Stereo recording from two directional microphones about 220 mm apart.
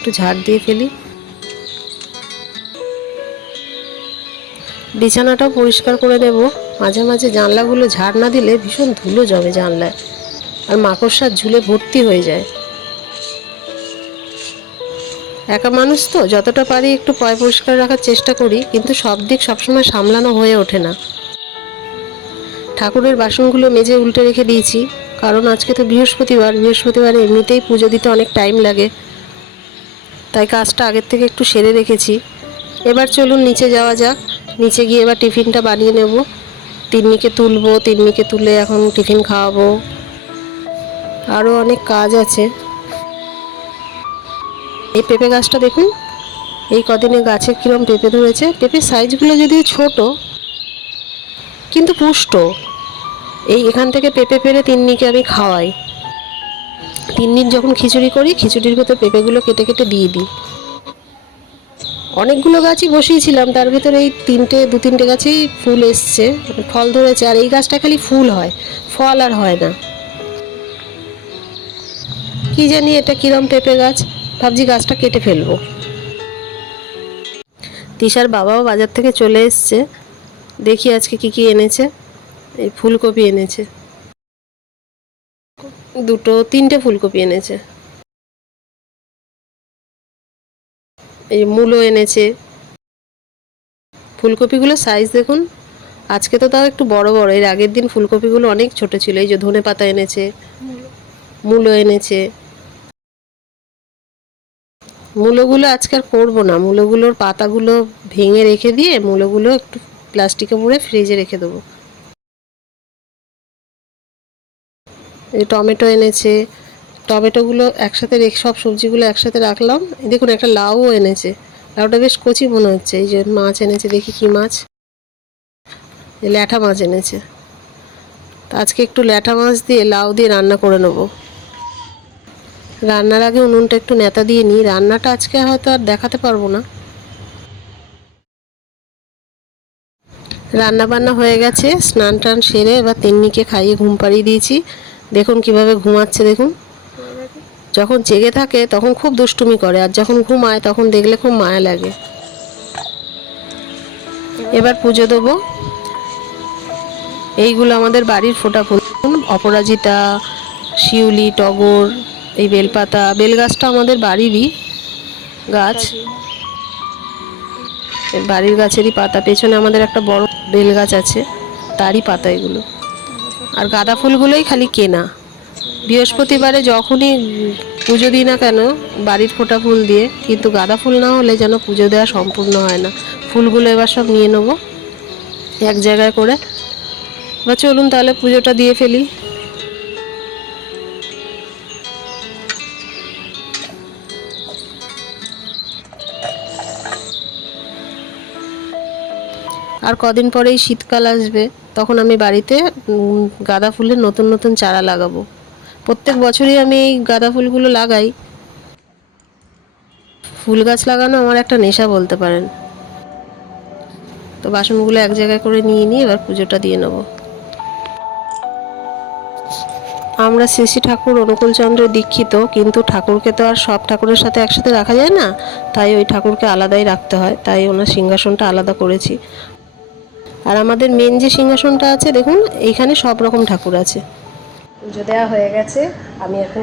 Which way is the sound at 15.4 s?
45° left (ahead or behind).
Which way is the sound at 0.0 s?
45° left (ahead or behind).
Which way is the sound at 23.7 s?
45° left (ahead or behind).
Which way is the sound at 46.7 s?
50° left (ahead or behind).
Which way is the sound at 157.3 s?
45° left (ahead or behind).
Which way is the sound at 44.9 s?
45° left (ahead or behind).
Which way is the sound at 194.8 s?
50° left (ahead or behind).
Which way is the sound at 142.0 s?
45° left (ahead or behind).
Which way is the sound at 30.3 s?
50° left (ahead or behind).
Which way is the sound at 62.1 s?
50° left (ahead or behind).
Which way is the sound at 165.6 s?
45° left (ahead or behind).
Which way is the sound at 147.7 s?
45° left (ahead or behind).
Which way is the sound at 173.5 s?
45° left (ahead or behind).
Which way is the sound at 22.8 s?
45° left (ahead or behind).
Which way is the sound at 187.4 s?
45° left (ahead or behind).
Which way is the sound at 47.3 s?
50° left (ahead or behind).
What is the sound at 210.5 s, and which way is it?
Speech, 40° left (ahead or behind).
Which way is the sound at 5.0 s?
45° left (ahead or behind).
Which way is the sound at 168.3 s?
45° left (ahead or behind).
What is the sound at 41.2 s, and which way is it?
Speech, 50° left (ahead or behind).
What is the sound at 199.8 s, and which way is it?
Speech, 45° left (ahead or behind).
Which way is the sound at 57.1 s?
50° left (ahead or behind).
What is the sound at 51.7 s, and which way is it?
A woman's voice, 45° left (ahead or behind).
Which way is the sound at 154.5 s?
50° left (ahead or behind).